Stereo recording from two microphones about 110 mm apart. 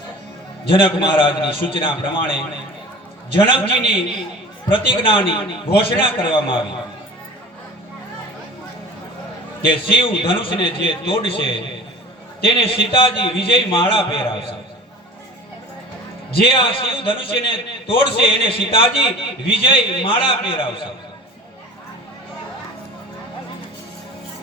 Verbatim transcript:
જનક મહારાજની સૂચના પ્રમાણે જનકજીની પ્રતિજ્ઞાની ઘોષણા કરવામાં આવી કે શિવ ધનુષને જે તોડશે તેને સીતાજી વિજય માળા પહેરાવશે. જે આ શિવ ધનુષ્યને તોડશે એને સીતાજી વિજય માળા પહેરાવશે.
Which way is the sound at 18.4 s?
55° left (ahead or behind).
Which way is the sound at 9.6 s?
55° left (ahead or behind).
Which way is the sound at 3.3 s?
50° left (ahead or behind).